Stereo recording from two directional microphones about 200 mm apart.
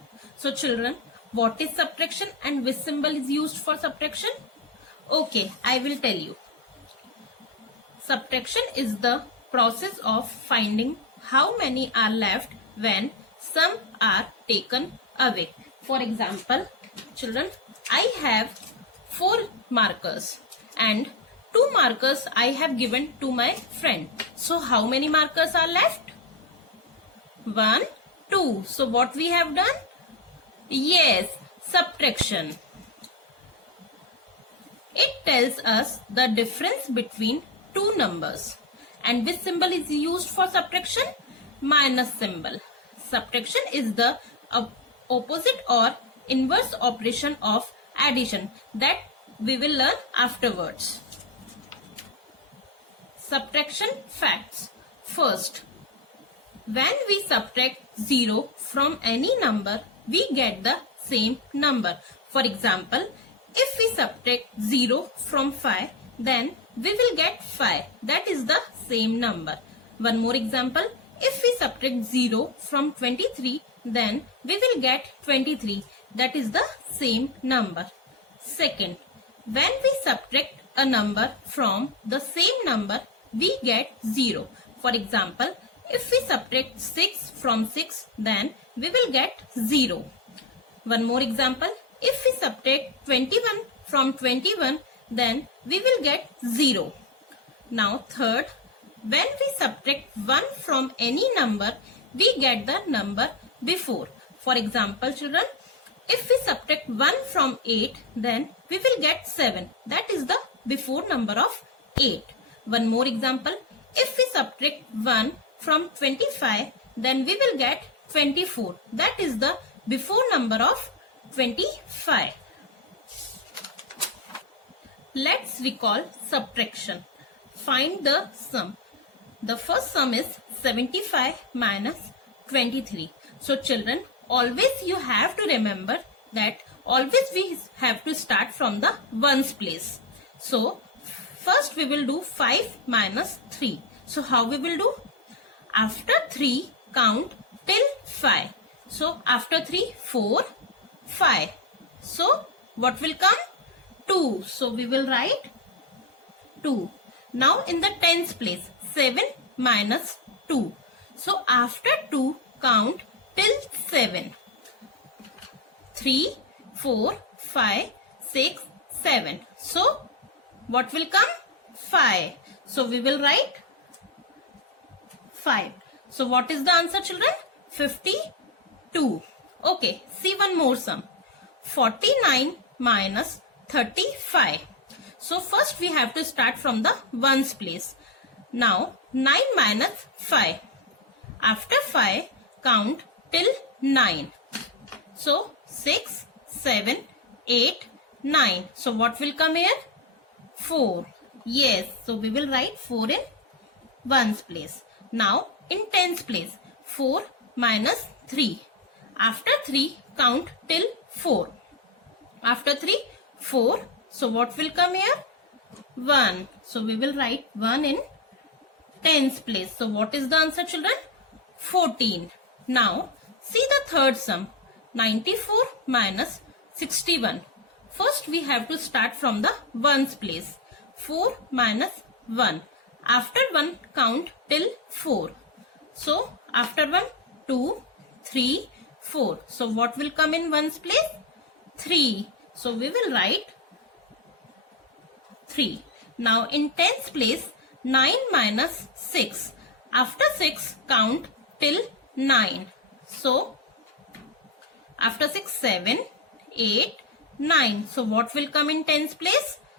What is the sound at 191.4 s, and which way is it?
A woman's voice, 55° left (ahead or behind).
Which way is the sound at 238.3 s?
60° left (ahead or behind).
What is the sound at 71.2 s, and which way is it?
A woman's voice, 55° left (ahead or behind).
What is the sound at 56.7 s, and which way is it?
A woman's voice, 60° left (ahead or behind).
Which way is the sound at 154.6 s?
50° left (ahead or behind).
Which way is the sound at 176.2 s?
55° left (ahead or behind).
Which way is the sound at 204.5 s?
55° left (ahead or behind).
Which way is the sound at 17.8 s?
55° left (ahead or behind).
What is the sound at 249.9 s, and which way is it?
A woman's voice, 55° left (ahead or behind).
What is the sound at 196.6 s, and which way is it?
A woman's voice, 55° left (ahead or behind).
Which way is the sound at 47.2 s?
55° left (ahead or behind).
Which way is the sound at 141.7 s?
60° left (ahead or behind).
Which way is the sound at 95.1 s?
55° left (ahead or behind).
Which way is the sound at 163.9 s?
60° left (ahead or behind).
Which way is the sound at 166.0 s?
55° left (ahead or behind).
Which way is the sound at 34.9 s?
55° left (ahead or behind).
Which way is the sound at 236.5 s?
60° left (ahead or behind).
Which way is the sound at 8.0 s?
60° left (ahead or behind).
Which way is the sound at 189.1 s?
55° left (ahead or behind).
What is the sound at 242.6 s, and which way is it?
A woman's voice, 60° left (ahead or behind).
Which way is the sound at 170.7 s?
55° left (ahead or behind).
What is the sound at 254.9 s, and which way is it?
A woman's voice, 55° left (ahead or behind).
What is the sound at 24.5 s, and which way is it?
A woman's voice, 60° left (ahead or behind).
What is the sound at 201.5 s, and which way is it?
A woman's voice, 55° left (ahead or behind).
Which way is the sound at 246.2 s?
55° left (ahead or behind).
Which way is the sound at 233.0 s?
55° left (ahead or behind).